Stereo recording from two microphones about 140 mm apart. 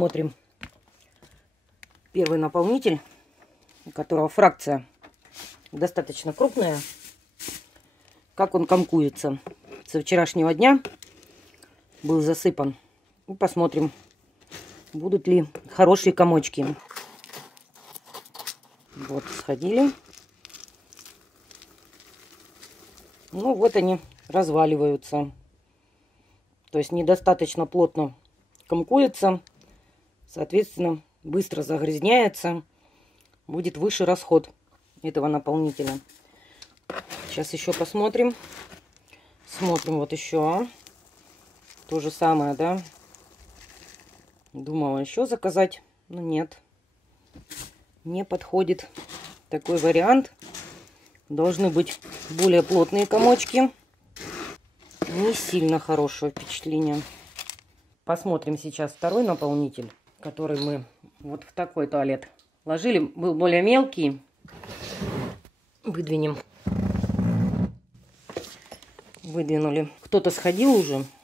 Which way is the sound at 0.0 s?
5° left (ahead or behind).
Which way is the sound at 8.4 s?
Centre (ahead or behind).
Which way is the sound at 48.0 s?
Centre (ahead or behind).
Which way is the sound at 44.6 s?
5° left (ahead or behind).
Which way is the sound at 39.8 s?
Centre (ahead or behind).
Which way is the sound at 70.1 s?
20° left (ahead or behind).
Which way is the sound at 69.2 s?
5° left (ahead or behind).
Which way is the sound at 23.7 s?
5° left (ahead or behind).